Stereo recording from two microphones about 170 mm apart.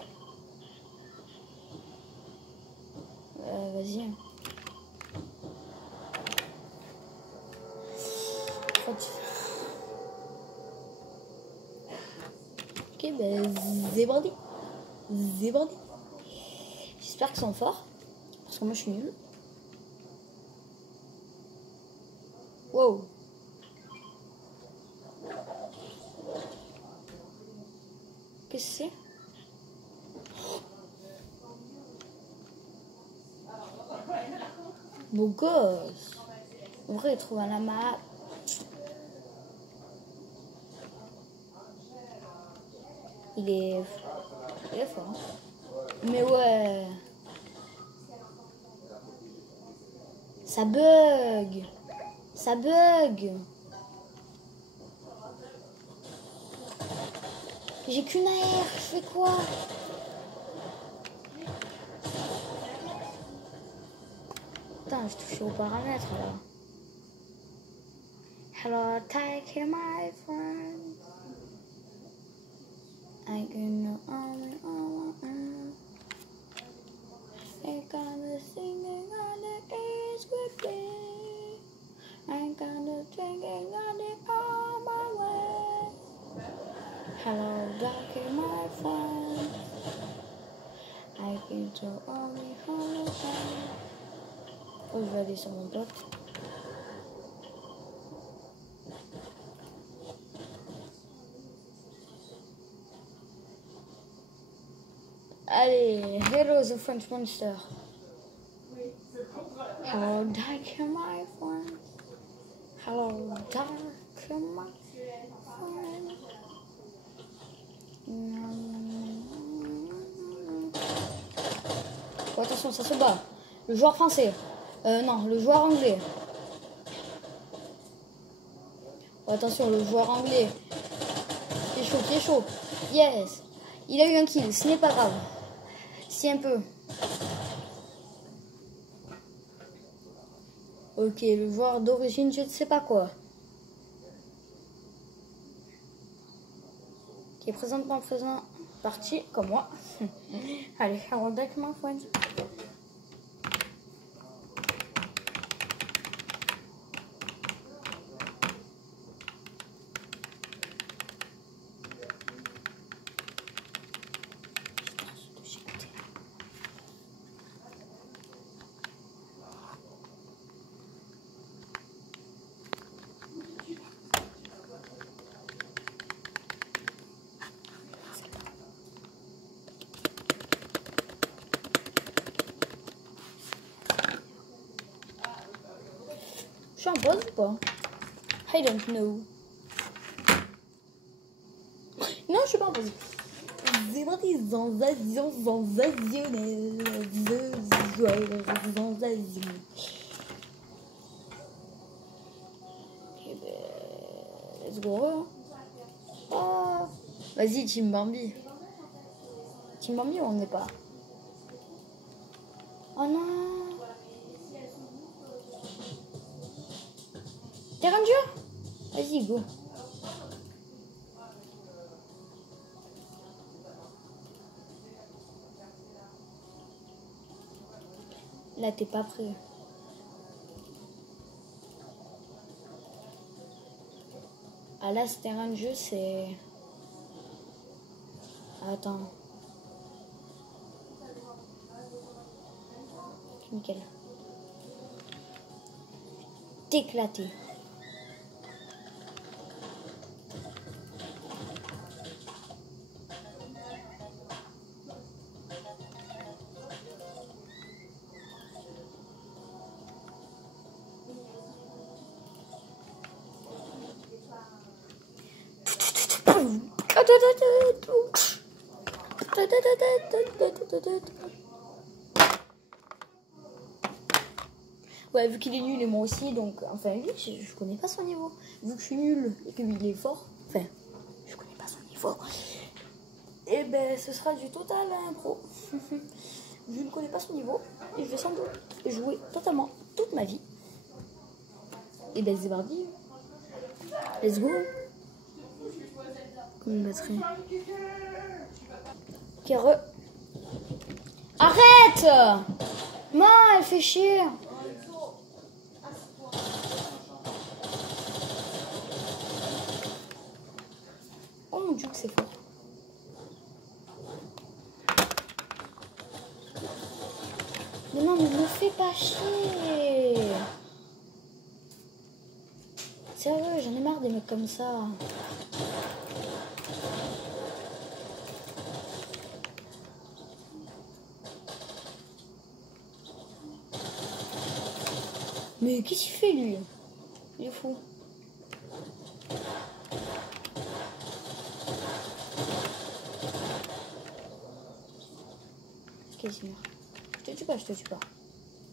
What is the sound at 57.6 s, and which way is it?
Speech, 45° right (ahead or behind).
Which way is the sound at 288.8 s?
45° right (ahead or behind).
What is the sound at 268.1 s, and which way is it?
Sneeze, 20° right (ahead or behind).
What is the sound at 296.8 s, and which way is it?
A child's voice, 45° right (ahead or behind).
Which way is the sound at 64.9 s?
50° right (ahead or behind).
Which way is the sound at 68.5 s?
45° right (ahead or behind).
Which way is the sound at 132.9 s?
45° right (ahead or behind).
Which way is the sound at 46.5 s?
45° right (ahead or behind).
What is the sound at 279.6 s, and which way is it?
A woman's voice, 45° right (ahead or behind).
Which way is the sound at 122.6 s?
45° right (ahead or behind).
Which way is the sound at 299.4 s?
40° right (ahead or behind).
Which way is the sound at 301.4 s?
45° right (ahead or behind).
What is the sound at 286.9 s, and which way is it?
A child's voice, 45° right (ahead or behind).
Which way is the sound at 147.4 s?
50° right (ahead or behind).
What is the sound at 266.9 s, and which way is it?
Speech, 25° right (ahead or behind).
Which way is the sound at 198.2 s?
40° right (ahead or behind).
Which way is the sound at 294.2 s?
45° right (ahead or behind).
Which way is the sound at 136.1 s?
45° right (ahead or behind).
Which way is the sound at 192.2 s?
45° right (ahead or behind).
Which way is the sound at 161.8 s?
40° right (ahead or behind).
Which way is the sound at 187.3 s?
45° right (ahead or behind).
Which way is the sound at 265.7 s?
20° right (ahead or behind).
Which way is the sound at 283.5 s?
50° right (ahead or behind).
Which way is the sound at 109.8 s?
45° right (ahead or behind).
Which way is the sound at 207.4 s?
45° right (ahead or behind).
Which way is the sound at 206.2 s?
45° right (ahead or behind).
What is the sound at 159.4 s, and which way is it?
Typing, 35° right (ahead or behind).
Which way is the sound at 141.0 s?
45° right (ahead or behind).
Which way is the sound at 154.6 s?
40° right (ahead or behind).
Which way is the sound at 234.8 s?
45° right (ahead or behind).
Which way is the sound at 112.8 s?
50° right (ahead or behind).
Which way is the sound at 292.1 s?
50° right (ahead or behind).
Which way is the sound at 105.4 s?
45° right (ahead or behind).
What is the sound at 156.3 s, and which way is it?
Typing, 50° right (ahead or behind).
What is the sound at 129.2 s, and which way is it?
A woman's voice, 45° right (ahead or behind).